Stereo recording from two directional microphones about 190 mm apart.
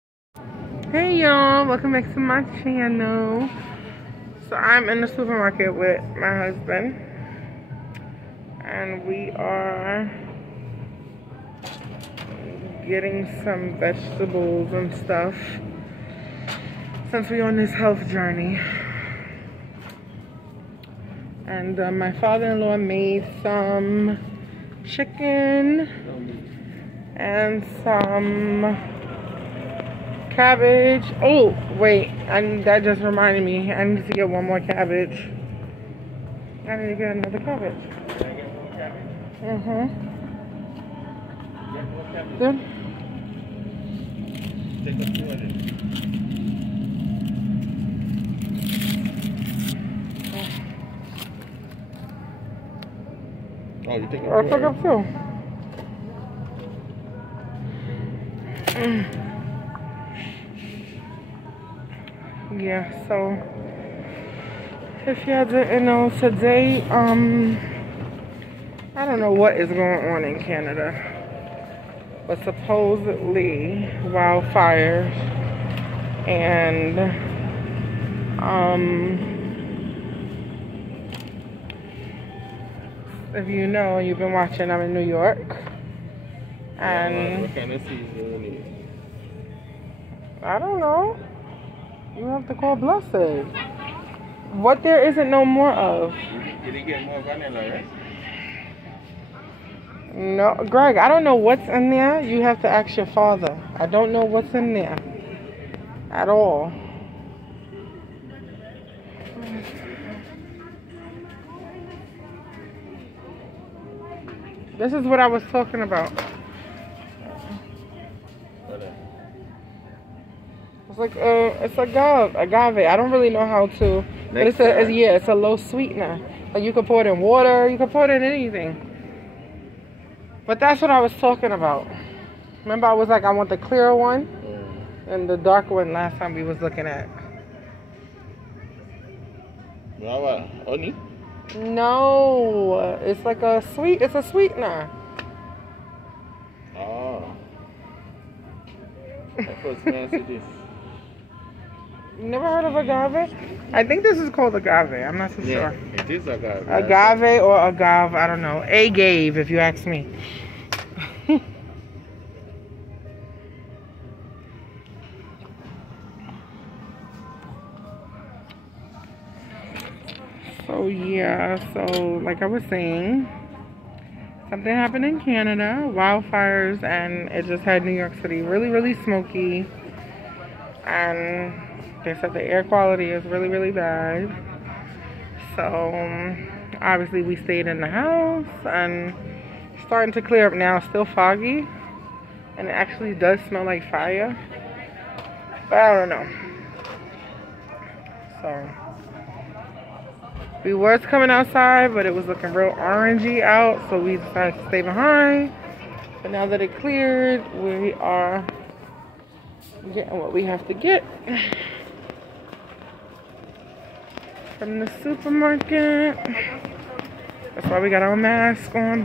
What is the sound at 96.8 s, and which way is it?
A man's voice, 55° right (ahead or behind).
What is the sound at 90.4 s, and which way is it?
Speech, 10° right (ahead or behind).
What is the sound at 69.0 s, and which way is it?
Speech, 20° right (ahead or behind).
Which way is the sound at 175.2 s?
5° right (ahead or behind).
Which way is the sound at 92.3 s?
20° right (ahead or behind).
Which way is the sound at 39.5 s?
15° right (ahead or behind).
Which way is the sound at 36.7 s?
5° right (ahead or behind).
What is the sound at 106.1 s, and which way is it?
Speech, 10° right (ahead or behind).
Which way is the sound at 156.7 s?
10° left (ahead or behind).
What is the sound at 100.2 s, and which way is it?
Speech, 5° right (ahead or behind).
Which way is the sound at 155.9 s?
40° right (ahead or behind).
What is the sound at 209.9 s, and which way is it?
Speech, 20° right (ahead or behind).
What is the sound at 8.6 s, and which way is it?
Speech, 5° right (ahead or behind).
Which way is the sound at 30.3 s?
15° right (ahead or behind).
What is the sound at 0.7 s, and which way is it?
Speech, 15° right (ahead or behind).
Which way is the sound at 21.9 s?
15° right (ahead or behind).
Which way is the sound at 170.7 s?
5° right (ahead or behind).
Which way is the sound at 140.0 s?
45° right (ahead or behind).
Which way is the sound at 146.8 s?
25° right (ahead or behind).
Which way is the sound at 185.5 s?
5° right (ahead or behind).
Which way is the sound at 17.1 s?
10° right (ahead or behind).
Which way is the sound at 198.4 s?
15° right (ahead or behind).